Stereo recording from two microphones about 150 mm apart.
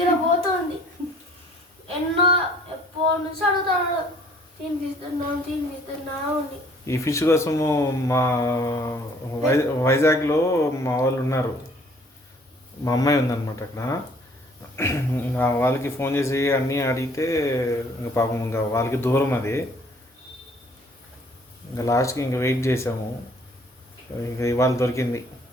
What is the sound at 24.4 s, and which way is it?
Speech, 20° left (ahead or behind).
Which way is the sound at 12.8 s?
25° left (ahead or behind).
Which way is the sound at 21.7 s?
20° left (ahead or behind).